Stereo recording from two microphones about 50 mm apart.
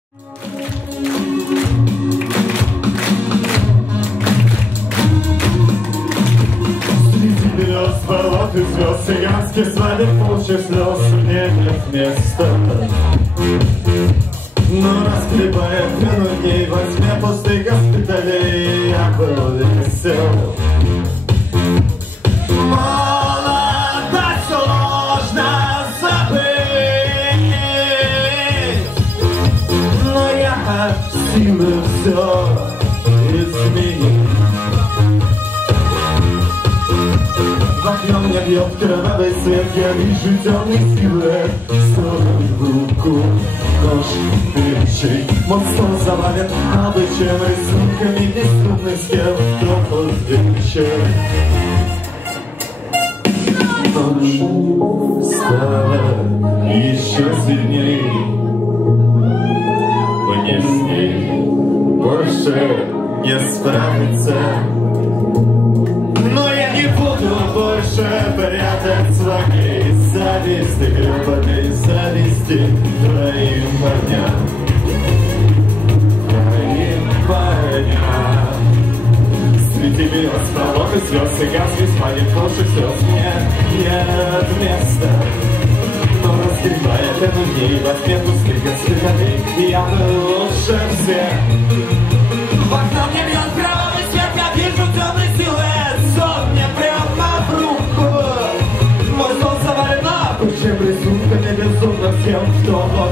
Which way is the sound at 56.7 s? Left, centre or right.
Right.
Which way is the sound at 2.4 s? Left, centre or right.
Right.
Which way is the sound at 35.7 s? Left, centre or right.
Right.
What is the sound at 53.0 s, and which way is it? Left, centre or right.
Music, right.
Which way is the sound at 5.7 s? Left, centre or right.
Right.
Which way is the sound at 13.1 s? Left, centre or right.
Right.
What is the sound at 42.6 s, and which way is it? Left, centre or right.
Music, right.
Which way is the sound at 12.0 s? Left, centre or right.
Right.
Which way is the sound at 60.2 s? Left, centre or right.
Right.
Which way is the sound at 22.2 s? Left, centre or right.
Right.